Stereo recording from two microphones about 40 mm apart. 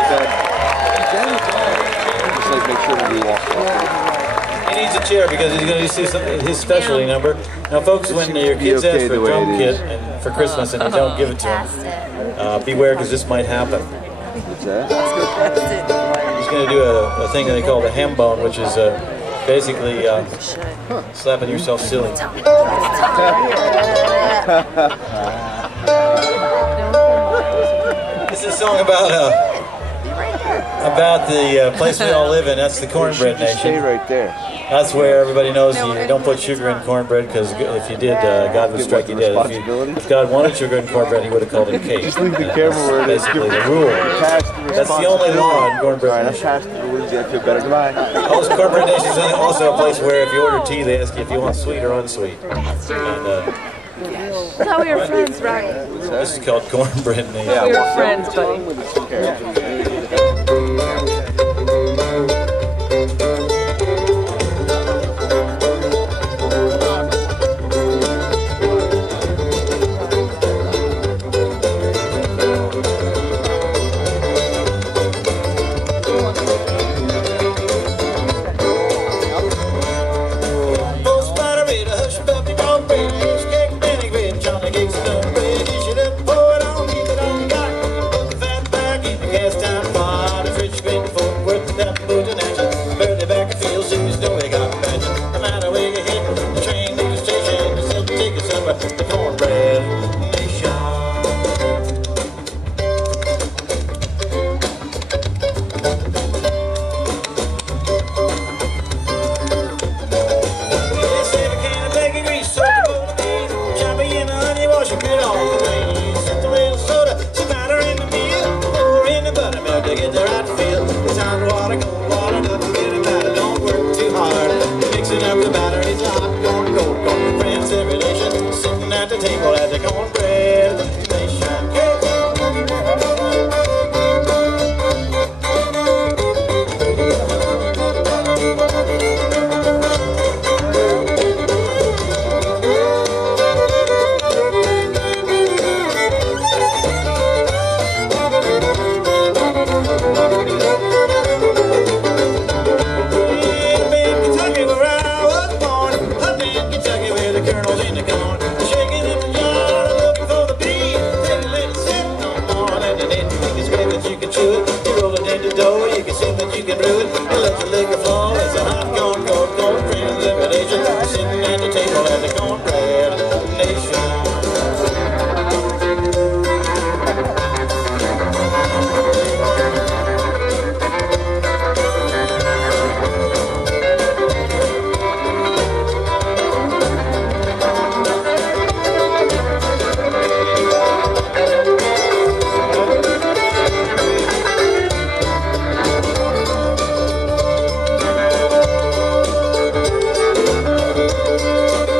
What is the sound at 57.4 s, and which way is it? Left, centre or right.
Speech, centre.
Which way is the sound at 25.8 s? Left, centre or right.
Centre.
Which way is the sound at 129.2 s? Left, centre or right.
Centre.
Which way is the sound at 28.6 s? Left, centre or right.
Centre.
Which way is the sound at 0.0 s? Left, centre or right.
Centre.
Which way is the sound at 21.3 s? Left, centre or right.
Centre.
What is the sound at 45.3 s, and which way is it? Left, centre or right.
Speech, centre.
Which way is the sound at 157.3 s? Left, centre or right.
Centre.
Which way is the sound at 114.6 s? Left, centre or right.
Centre.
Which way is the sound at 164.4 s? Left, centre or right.
Centre.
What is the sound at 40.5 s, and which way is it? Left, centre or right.
A man's voice, centre.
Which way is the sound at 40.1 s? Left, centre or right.
Centre.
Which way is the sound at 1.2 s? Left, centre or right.
Centre.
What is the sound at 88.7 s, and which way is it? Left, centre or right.
Music, centre.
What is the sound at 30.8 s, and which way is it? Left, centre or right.
A man's voice, centre.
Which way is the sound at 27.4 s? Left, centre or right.
Centre.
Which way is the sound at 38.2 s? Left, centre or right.
Centre.